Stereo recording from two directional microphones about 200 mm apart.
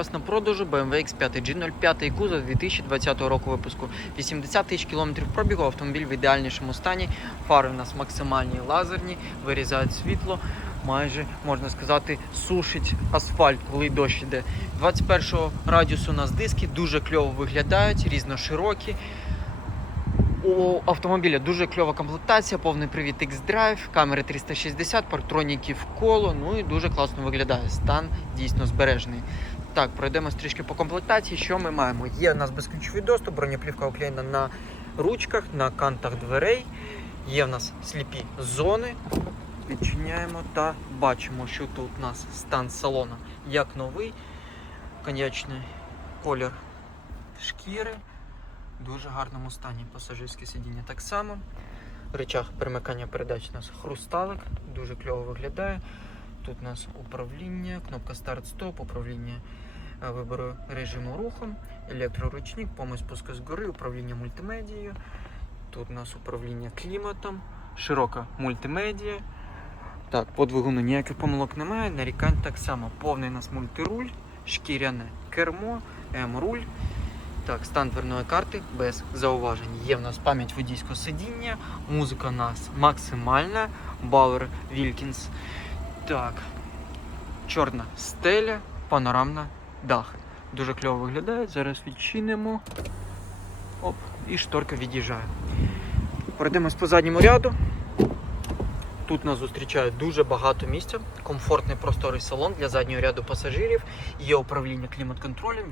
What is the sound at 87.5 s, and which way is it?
Speech, centre (ahead or behind).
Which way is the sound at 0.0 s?
Centre (ahead or behind).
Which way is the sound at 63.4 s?
Centre (ahead or behind).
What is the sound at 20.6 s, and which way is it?
Speech, 5° right (ahead or behind).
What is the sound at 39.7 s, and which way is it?
Speech, 15° right (ahead or behind).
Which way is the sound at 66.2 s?
10° right (ahead or behind).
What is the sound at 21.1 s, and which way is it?
Speech, 5° right (ahead or behind).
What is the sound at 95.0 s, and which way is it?
Speech, 10° right (ahead or behind).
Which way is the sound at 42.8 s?
5° left (ahead or behind).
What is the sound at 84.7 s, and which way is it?
Speech, centre (ahead or behind).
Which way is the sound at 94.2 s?
10° left (ahead or behind).